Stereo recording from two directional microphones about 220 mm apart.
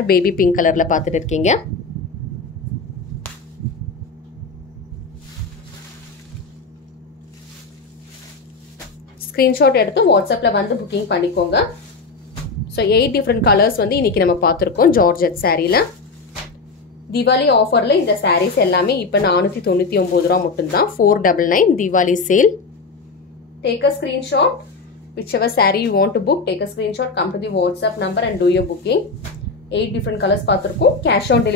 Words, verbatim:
Baby pink கலர்ல பார்த்துட்டு இருக்கீங்க. ஸ்கிரீன்ஷாட் எடுத்து வாட்ஸ்அப்ல வந்து புக்கிங் பண்ணிக்கோங்க. ஸோ எயிட் டிஃப்ரெண்ட் கலர்ஸ் வந்து இன்னைக்கு நம்ம பார்த்துருக்கோம் ஜார்ஜெட் சாரீல. தீபாவளி ஆஃபர்ல இந்த சாரீஸ் எல்லாமே இப்போ நானூற்றி தொண்ணூற்றி ஒன்பது ரூபா மட்டும்தான். Four double nine Deepavali sale. Take a screenshot. Whichever saree you want to book, take a screenshot. Come to the WhatsApp number and do your booking. Eight different colors பார்த்திருக்கோம். Cash on delivery.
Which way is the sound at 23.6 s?
50° left (ahead or behind).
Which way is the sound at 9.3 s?
45° left (ahead or behind).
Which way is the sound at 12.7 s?
45° left (ahead or behind).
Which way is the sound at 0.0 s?
40° left (ahead or behind).